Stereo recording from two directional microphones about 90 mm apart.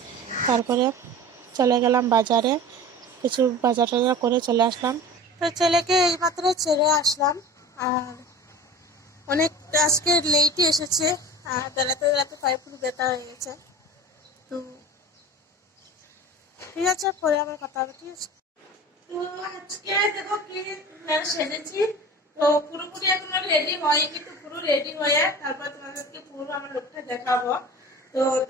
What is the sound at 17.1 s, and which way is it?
A woman's voice, 30° left (ahead or behind).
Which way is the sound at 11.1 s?
30° left (ahead or behind).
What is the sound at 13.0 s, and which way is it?
A woman's voice, 35° left (ahead or behind).